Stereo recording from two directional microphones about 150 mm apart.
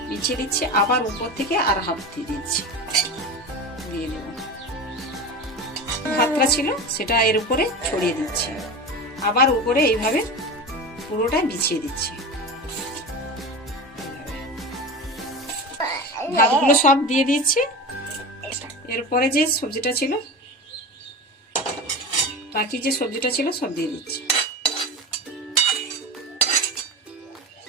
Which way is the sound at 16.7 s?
60° left (ahead or behind).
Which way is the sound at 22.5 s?
85° left.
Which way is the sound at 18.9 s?
80° left.